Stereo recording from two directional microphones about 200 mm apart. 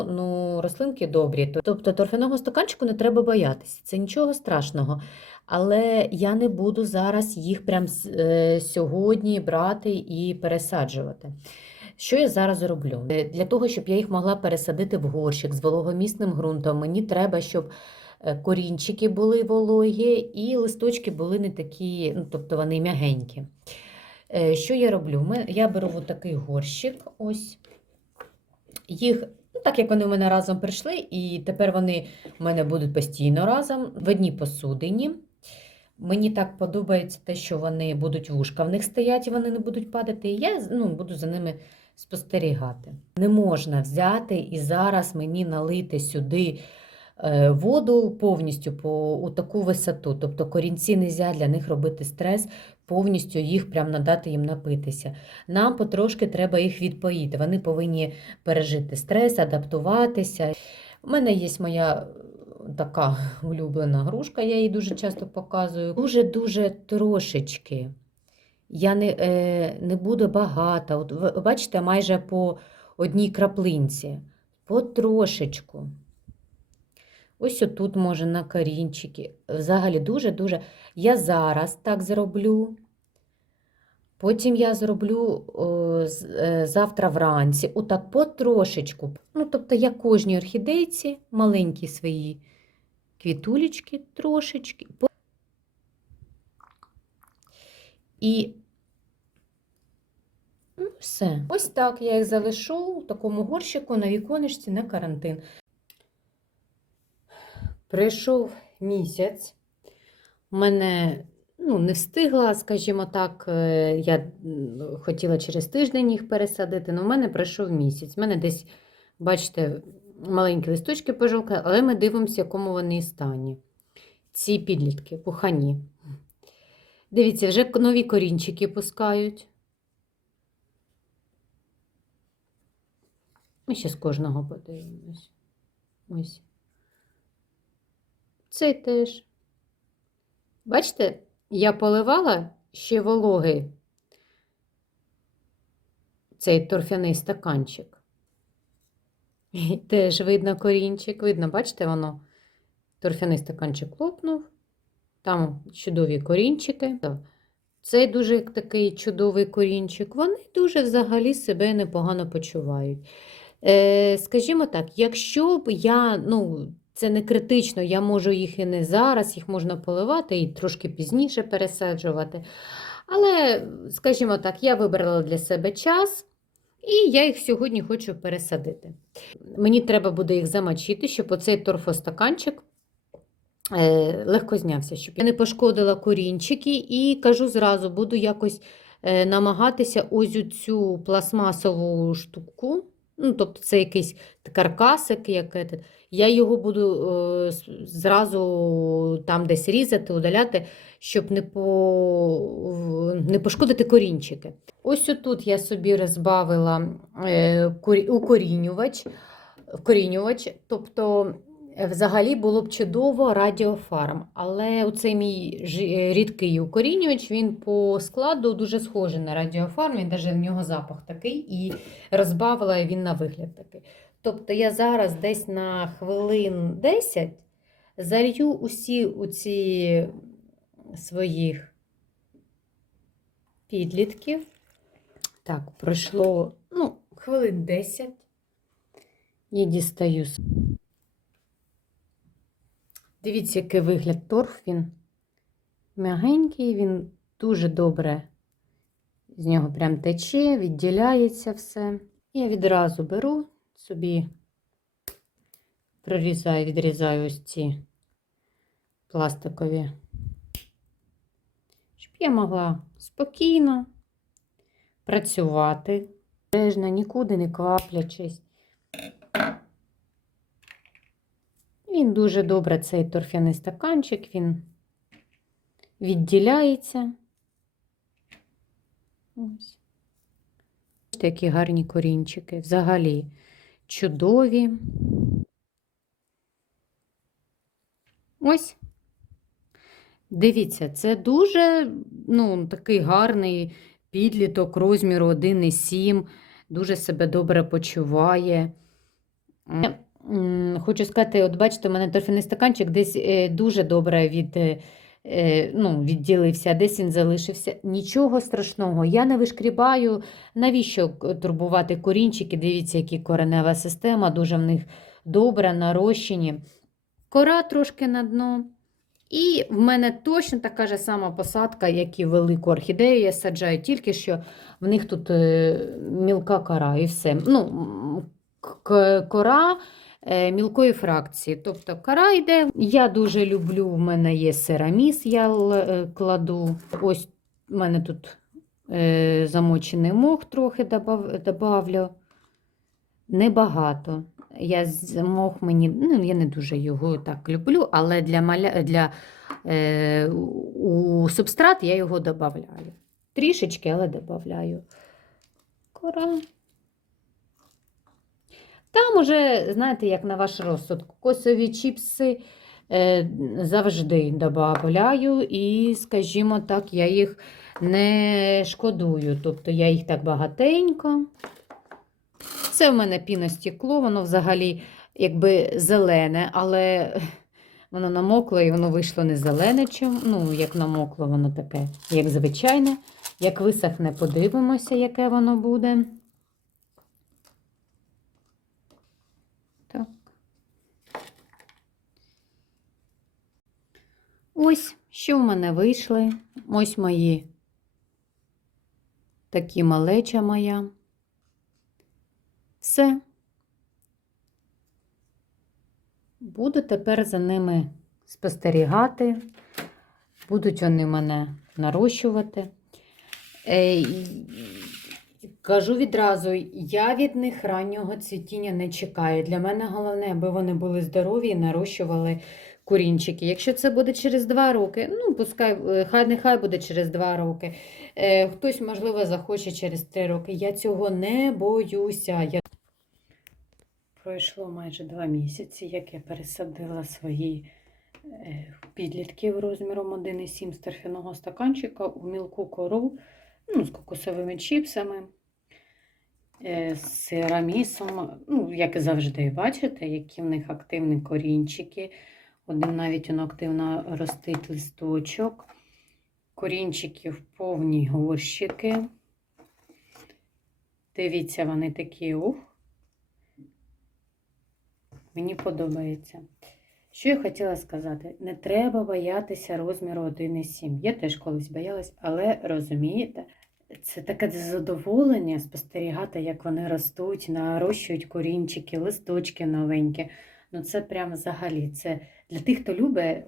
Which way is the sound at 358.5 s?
30° left (ahead or behind).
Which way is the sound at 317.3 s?
45° left (ahead or behind).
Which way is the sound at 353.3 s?
35° left (ahead or behind).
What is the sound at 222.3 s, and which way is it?
A woman's voice, 25° left (ahead or behind).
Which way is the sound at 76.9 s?
30° right (ahead or behind).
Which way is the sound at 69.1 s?
30° right (ahead or behind).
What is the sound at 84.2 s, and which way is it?
Speech, 25° right (ahead or behind).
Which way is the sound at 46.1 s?
30° right (ahead or behind).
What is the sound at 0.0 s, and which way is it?
Speech, 35° left (ahead or behind).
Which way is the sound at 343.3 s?
35° left (ahead or behind).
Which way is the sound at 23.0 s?
35° right (ahead or behind).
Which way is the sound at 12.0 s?
35° left (ahead or behind).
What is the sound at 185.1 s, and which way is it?
A woman's voice, 35° left (ahead or behind).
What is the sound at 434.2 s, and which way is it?
Speech, 10° right (ahead or behind).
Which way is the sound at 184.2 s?
25° left (ahead or behind).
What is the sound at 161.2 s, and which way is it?
Speech, 35° left (ahead or behind).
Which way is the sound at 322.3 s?
30° left (ahead or behind).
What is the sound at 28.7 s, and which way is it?
Speech, 30° right (ahead or behind).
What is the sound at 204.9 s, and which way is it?
Speech, 25° left (ahead or behind).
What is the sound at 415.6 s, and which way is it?
Speech, 30° left (ahead or behind).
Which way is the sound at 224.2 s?
40° left (ahead or behind).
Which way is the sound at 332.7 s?
35° left (ahead or behind).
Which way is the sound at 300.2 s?
20° left (ahead or behind).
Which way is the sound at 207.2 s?
20° left (ahead or behind).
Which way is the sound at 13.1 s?
30° right (ahead or behind).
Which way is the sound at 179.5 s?
25° left (ahead or behind).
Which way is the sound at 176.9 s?
35° left (ahead or behind).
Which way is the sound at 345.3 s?
35° left (ahead or behind).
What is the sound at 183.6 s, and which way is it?
Speech, 25° left (ahead or behind).